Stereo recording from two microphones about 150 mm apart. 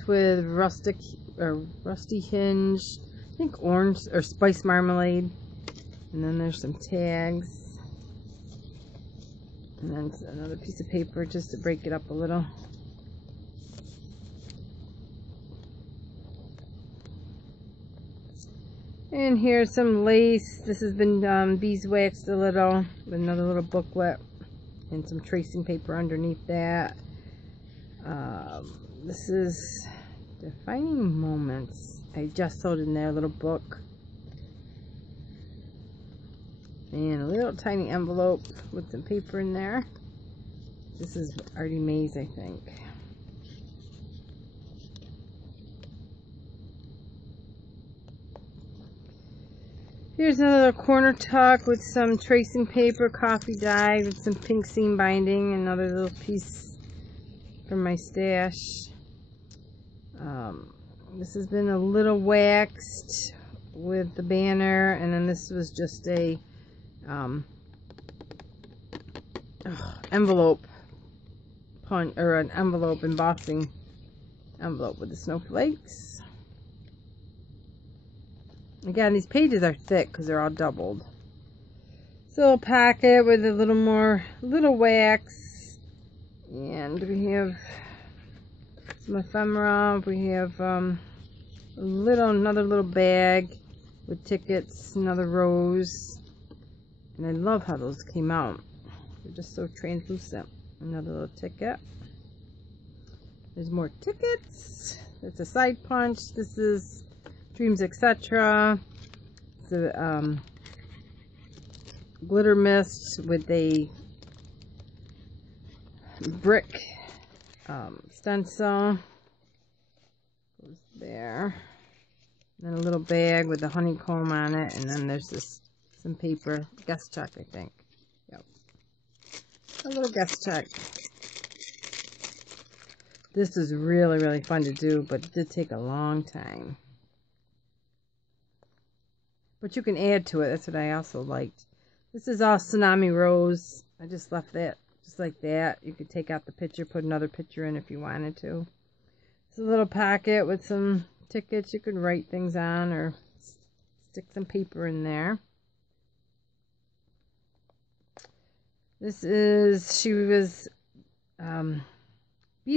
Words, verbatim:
with rustic or rusty hinge, I think orange or spice marmalade, and then there's some tags, and then another piece of paper just to break it up a little. And here's some lace. This has been um, beeswaxed a little with another little booklet and some tracing paper underneath that. Um, this is Defining Moments. I just sewed in there a little book. And a little tiny envelope with some paper in there. This is Artie Mays, I think. Here's another corner tuck with some tracing paper, coffee dye, with some pink seam binding, another little piece from my stash. Um, this has been a little waxed with the banner, and then this was just a um, oh, envelope punch, or an envelope embossing envelope with the snowflakes. Again, these pages are thick because they're all doubled. This little packet with a little more, little wax. And we have some ephemera. We have um, a little, another little bag with tickets, another rose. And I love how those came out. They're just so translucent. Another little ticket. There's more tickets. It's a side punch. This is Dreams, et cetera. The um, glitter mist with a brick um, stencil. Goes there. And then a little bag with a honeycomb on it, and then there's this some paper guest check, I think. Yep, a little guest check. This is really really fun to do, but it did take a long time. But you can add to it. That's what I also liked. This is all Tsunami Rose. I just left that just like that. You could take out the picture, put another picture in if you wanted to. It's a little packet with some tickets you could write things on or stick some paper in there. This is, she was um,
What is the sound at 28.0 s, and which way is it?
Speech, 15° left (ahead or behind).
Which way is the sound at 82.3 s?
10° left (ahead or behind).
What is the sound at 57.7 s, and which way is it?
Speech, 10° left (ahead or behind).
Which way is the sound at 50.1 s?
10° left (ahead or behind).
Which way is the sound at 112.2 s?
15° left (ahead or behind).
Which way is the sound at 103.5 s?
25° left (ahead or behind).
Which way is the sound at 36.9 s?
15° left (ahead or behind).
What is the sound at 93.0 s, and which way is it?
Speech, 10° left (ahead or behind).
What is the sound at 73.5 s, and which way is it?
Speech, 20° left (ahead or behind).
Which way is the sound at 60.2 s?
15° left (ahead or behind).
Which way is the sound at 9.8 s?
15° left (ahead or behind).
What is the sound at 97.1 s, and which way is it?
Speech, 10° left (ahead or behind).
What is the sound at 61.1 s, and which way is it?
Speech, 10° left (ahead or behind).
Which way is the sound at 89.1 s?
10° left (ahead or behind).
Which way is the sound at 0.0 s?
25° left (ahead or behind).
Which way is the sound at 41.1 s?
10° left (ahead or behind).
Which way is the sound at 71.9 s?
10° left (ahead or behind).